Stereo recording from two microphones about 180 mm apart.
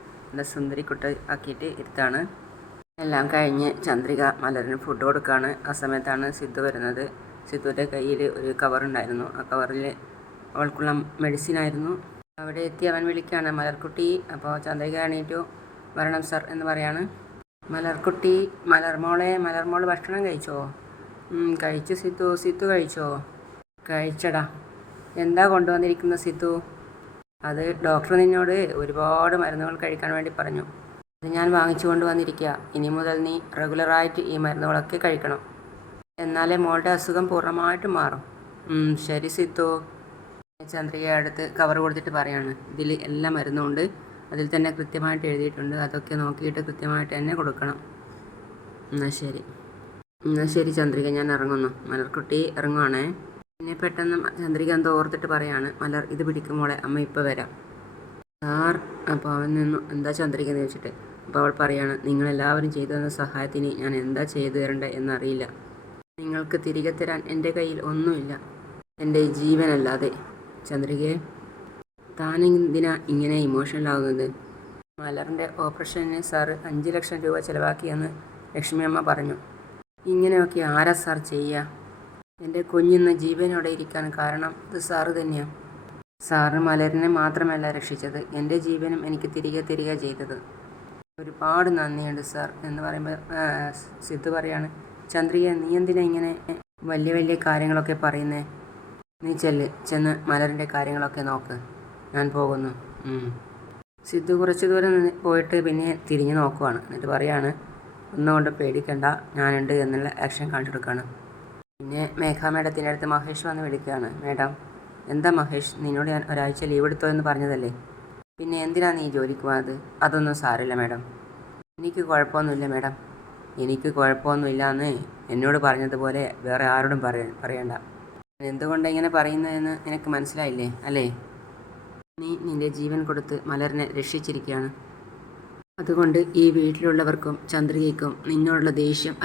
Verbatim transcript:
നല്ല സുന്ദരിക്കുട്ട ആക്കിയിട്ട് ഇരുത്താണ്. എല്ലാം കഴിഞ്ഞ് ചന്ദ്രിക മലറിന് ഫുഡ് കൊടുക്കുകയാണ്. ആ സമയത്താണ് സിദ്ധു വരുന്നത്. സിദ്ധുവിൻ്റെ കയ്യിൽ ഒരു കവറുണ്ടായിരുന്നു. ആ കവറിൽ അവൾക്കുള്ള മെഡിസിൻ ആയിരുന്നു. അവിടെ എത്തി അവൻ വിളിക്കുകയാണ്, മലർക്കുട്ടി. അപ്പോൾ ചന്ദ്രിക എണീറ്റു. വരണം സർ എന്ന് പറയാണ്. മലർക്കുട്ടി, മലർമോളെ, മലർമോൾ ഭക്ഷണം കഴിച്ചോ? കഴിച്ചു സിദ്ധു. സിദ്ധു കഴിച്ചോ? കഴിച്ചടാ. എന്താ കൊണ്ടുവന്നിരിക്കുന്ന സിദ്ധു? അത് ഡോക്ടർ നിന്നോട് ഒരുപാട് മരുന്നുകൾ കഴിക്കാൻ വേണ്ടി പറഞ്ഞു. അത് ഞാൻ വാങ്ങിച്ചു കൊണ്ടുവന്നിരിക്കുക. ഇനി മുതൽ നീ റെഗുലറായിട്ട് ഈ മരുന്നുകളൊക്കെ കഴിക്കണം. എന്നാലേ മോളുടെ അസുഖം പൂർണ്ണമായിട്ടും മാറും. ശരി സിദ്ധു. ചന്ദ്രികയെ അടുത്ത് കവർ കൊടുത്തിട്ട് പറയാണ്, ഇതിൽ എല്ലാ മരുന്നും ഉണ്ട്. അതിൽ തന്നെ കൃത്യമായിട്ട് എഴുതിയിട്ടുണ്ട്. അതൊക്കെ നോക്കിയിട്ട് കൃത്യമായിട്ട് തന്നെ കൊടുക്കണം. എന്നാൽ ശരി. എന്നാൽ ശരി ചന്ദ്രിക, ഞാൻ ഇറങ്ങുന്നു. മലർക്കുട്ടി ഇറങ്ങുവാണേ. പിന്നെ പെട്ടെന്ന് ചന്ദ്രിക എന്തോ ഓർത്തിട്ട് പറയാണ്, മലർ ഇത് പിടിക്കുമ്പോളെ അമ്മ ഇപ്പോൾ വരാം. സാർ. അപ്പോൾ അവൻ നിന്നു. എന്താ ചന്ദ്രിക എന്ന് ചോദിച്ചിട്ട് അപ്പോൾ അവൾ പറയാണ്, നിങ്ങളെല്ലാവരും ചെയ്തു തന്ന സഹായത്തിന് ഞാൻ എന്താ ചെയ്തു തരേണ്ടത് എന്നറിയില്ല. നിങ്ങൾക്ക് തിരികെ തരാൻ എൻ്റെ കയ്യിൽ ഒന്നുമില്ല, എൻ്റെ ജീവനല്ലാതെ. ചന്ദ്രികയെ, താനെന്തിനാ ഇങ്ങനെ ഇമോഷണലാവുന്നത്? മലറിൻ്റെ ഓപ്പറേഷന് സാറ് അഞ്ച് ലക്ഷം രൂപ ചിലവാക്കിയെന്ന് ലക്ഷ്മി അമ്മ പറഞ്ഞു. ഇങ്ങനെയൊക്കെ ആരാ സാർ ചെയ്യുക? എൻ്റെ കുഞ്ഞിന്ന് ജീവനോടെ ഇരിക്കാൻ കാരണം ഇത് സാറ് തന്നെയാണ്. സാറ് മലറിനെ മാത്രമല്ല രക്ഷിച്ചത്, എൻ്റെ ജീവനും എനിക്ക് തിരികെ തിരികെ ചെയ്തത്. ഒരുപാട് നന്ദിയുണ്ട് സാർ എന്ന് പറയുമ്പോൾ സിദ്ധു പറയാണ്, ചന്ദ്രിക നീ എന്തിനാ ഇങ്ങനെ വലിയ വലിയ കാര്യങ്ങളൊക്കെ പറയുന്നേ? നീ ചെല്ല്, ചെന്ന് മലറിൻ്റെ കാര്യങ്ങളൊക്കെ നോക്ക്. ഞാൻ പോകുന്നു. സിദ്ധു കുറച്ച് ദൂരം പോയിട്ട് പിന്നെ തിരിഞ്ഞ് നോക്കുവാണ്. എന്നിട്ട് പറയാണ്, ഒന്നുകൊണ്ട് പേടിക്കണ്ട, ഞാനുണ്ട് എന്നുള്ള ആക്ഷൻ കാണിച്ചെടുക്കുകയാണ്. പിന്നെ മേഘ മേഡത്തിൻ്റെ അടുത്ത് മഹേഷ് വന്ന് വിളിക്കുകയാണ്. മേഡം, എന്താ മഹേഷ്, നിന്നോട് ഞാൻ ഒരാഴ്ച ലീവ് എടുത്തോ എന്ന് പറഞ്ഞതല്ലേ? പിന്നെ എന്തിനാ നീ ജോലിക്ക് പോകാത്? അതൊന്നും സാരമില്ല മേഡം. എനിക്ക് കുഴപ്പമൊന്നുമില്ല മേഡം. എനിക്ക് കുഴപ്പമൊന്നുമില്ല എന്ന് എന്നോട് പറഞ്ഞതുപോലെ വേറെ ആരോടും പറയ പറയണ്ട എന്തുകൊണ്ടാണ് ഇങ്ങനെ പറയുന്നതെന്ന് നിനക്ക് മനസ്സിലായില്ലേ അല്ലേ? നീ നിൻ്റെ ജീവൻ കൊടുത്ത് മലറിനെ രക്ഷിച്ചിരിക്കുകയാണ്. അതുകൊണ്ട് ഈ വീട്ടിലുള്ളവർക്കും ചന്ദ്രികയ്ക്കും നിന്നോടുള്ള ദേഷ്യം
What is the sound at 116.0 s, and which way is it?
Speech, 15° left (ahead or behind).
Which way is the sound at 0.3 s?
10° left (ahead or behind).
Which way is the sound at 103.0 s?
5° left (ahead or behind).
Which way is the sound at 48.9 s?
15° left (ahead or behind).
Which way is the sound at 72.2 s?
10° left (ahead or behind).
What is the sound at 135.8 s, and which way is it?
Speech, 20° left (ahead or behind).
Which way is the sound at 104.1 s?
15° left (ahead or behind).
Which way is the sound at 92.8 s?
15° left (ahead or behind).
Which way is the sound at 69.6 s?
15° left (ahead or behind).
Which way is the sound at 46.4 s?
20° left (ahead or behind).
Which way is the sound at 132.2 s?
20° left (ahead or behind).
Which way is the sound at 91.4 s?
15° left (ahead or behind).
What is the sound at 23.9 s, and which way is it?
Speech, 15° left (ahead or behind).